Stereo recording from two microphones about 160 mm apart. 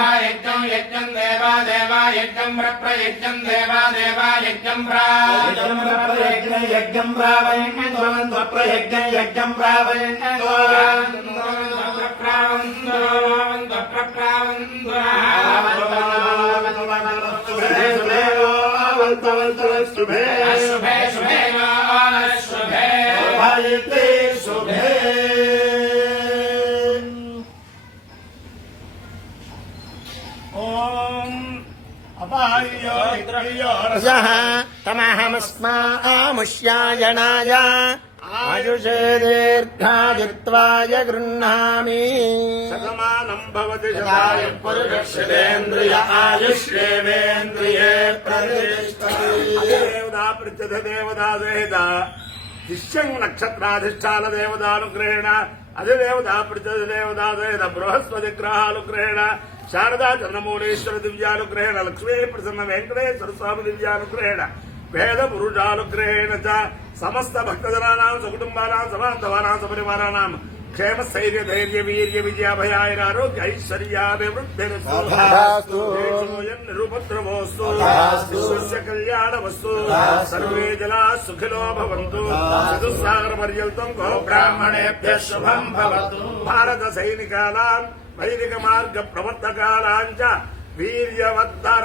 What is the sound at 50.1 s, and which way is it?
A man's voice, 10° left (ahead or behind).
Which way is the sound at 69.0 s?
10° left (ahead or behind).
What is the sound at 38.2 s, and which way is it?
Music, centre (ahead or behind).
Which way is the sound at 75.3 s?
20° right (ahead or behind).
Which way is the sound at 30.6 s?
Centre (ahead or behind).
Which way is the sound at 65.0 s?
10° left (ahead or behind).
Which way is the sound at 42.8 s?
Centre (ahead or behind).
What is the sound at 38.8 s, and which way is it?
Music, 20° right (ahead or behind).